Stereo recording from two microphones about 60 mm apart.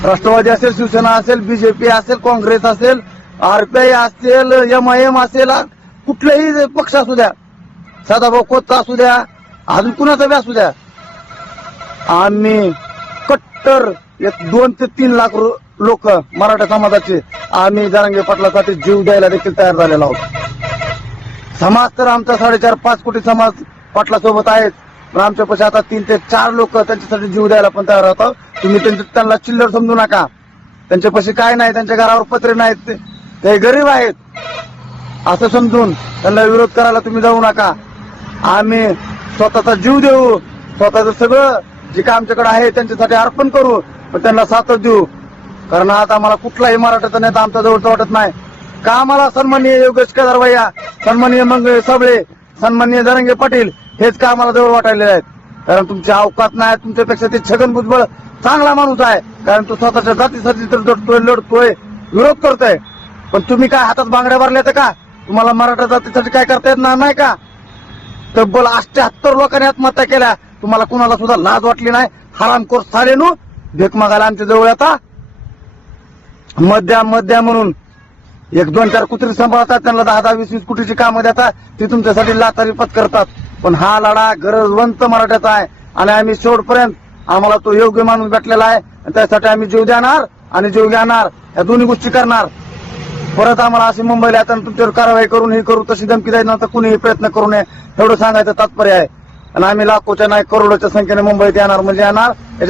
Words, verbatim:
राष्ट्रवादी असेल, शिवसेना असेल, बीजेपी असेल, काँग्रेस असेल, आरपीआय असेल, एम आय एम असेल, कुठलाही पक्ष असू द्या, सदाभाऊ खोतचा असू द्या, अजून कुणाचा बी असू द्या, आम्ही कट्टर एक दोन ते तीन लाख लोक मराठा समाजाचे आम्ही जरांगे पाटलासाठी जीव द्यायला देखील तयार झालेला आहोत। समाज तर आमचा साडेचार पाच कोटी समाज पाटलासोबत आहेत, पण आमच्या पैसे आता तीन ते चार लोक त्यांच्यासाठी जीव द्यायला पण तयार होतात। तुम्ही त्यांना चिल्लर समजू नका, त्यांच्या पैसे काय नाही, त्यांच्या घरावर पत्रे नाहीत, ते गरीब आहेत असं समजून त्यांना विरोध करायला तुम्ही जाऊ नका। आम्ही स्वतःचा जीव देऊ, स्वतःचं सगळं जे काय आमच्याकडे आहे त्यांच्यासाठी अर्पण करू, पण त्यांना साथ देऊ, कारण आज आम्हाला कुठलाही मराठाचा नेता आमच्या जवळचा वाटत नाही का। आम्हाला सन्माननीय योगेश केदार भैया, सन्माननीय मंगळ साबळे, सन्माननीय जरांगे पाटील हेच का आम्हाला जवळ वाटायले आहेत, कारण तुमची अवकात नाही, तुमच्यापेक्षा ते छगन भुजबळ चांगला माणूस आहे, कारण तो स्वतःच्या जातीसाठी तर लढतोय लढतोय विरोध करतोय, पण तुम्ही काय हातात बांगड्या भरल्या तर का? तुम्हाला मराठा जातीसाठी काय करता येत नाही का? तब्बल अठ्याहत्तर लोकांनी आत्महत्या केल्या, तुम्हाला कुणाला सुद्धा लाज वाटली नाही? हरामखोर साडेनू भीक मागायला आमच्या जवळ आता मध्या मध्या म्हणून एक दोन चार कुत्री सांभाळतात, त्यांना दहा दहा वीस वीस कोटीची कामं देतात, ती तुमच्यासाठी लाचारी पत्करतात, पण हा लढा गरजवंत मराठ्याचा आहे आणि आम्ही शेवटपर्यंत आम्हाला तो योग्य माणूस भेटलेला आहे, त्यासाठी आम्ही जीव देणार आणि जीव घेणार, या दोन्ही गोष्टी करणार। परत आम्हाला अशी मुंबईला आता तुमच्यावर कारवाई करून हे करू तशी धमकी द्यायची नव्हता, कुणीही प्रयत्न करू नये एवढं सांगायचं तात्पर्य आहे। आणि आम्ही लाखोच्या नाही करोडोच्या संख्येने मुंबईत येणार म्हणजे येणार।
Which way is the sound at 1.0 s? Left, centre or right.
Left.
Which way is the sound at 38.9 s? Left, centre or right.
Centre.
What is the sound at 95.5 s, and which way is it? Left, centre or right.
Speech, left.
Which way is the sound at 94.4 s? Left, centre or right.
Left.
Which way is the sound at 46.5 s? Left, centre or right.
Left.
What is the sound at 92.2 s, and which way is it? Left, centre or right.
Speech, left.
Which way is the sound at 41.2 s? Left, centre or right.
Left.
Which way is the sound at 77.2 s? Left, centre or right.
Left.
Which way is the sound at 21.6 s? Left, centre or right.
Left.